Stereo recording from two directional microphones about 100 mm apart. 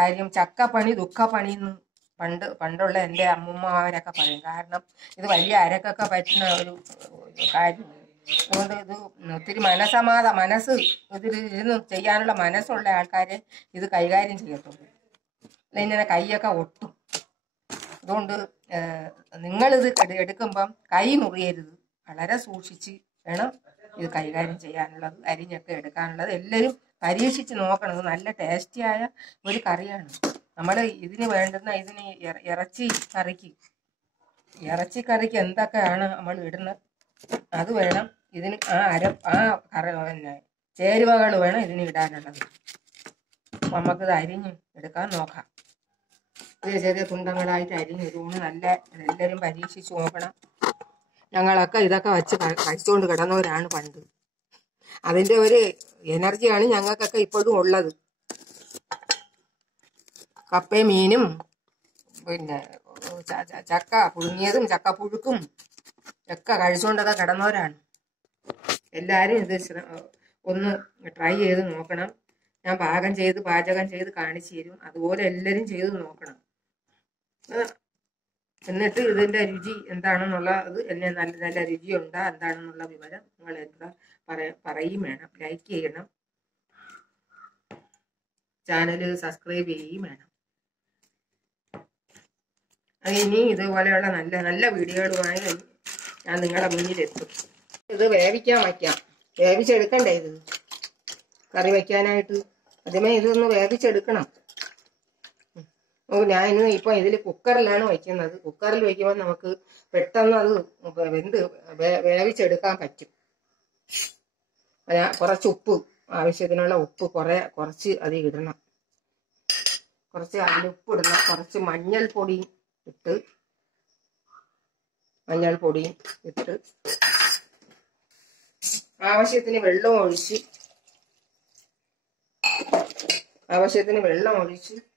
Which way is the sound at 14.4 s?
30° right (ahead or behind).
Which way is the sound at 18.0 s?
15° right (ahead or behind).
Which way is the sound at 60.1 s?
25° right (ahead or behind).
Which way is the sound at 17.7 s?
30° right (ahead or behind).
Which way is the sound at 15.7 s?
20° right (ahead or behind).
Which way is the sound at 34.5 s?
25° right (ahead or behind).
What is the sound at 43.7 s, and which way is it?
Speech, 20° right (ahead or behind).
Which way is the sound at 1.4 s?
20° right (ahead or behind).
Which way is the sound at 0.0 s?
35° right (ahead or behind).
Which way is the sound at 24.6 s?
15° right (ahead or behind).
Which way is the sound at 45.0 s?
25° right (ahead or behind).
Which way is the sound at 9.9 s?
15° right (ahead or behind).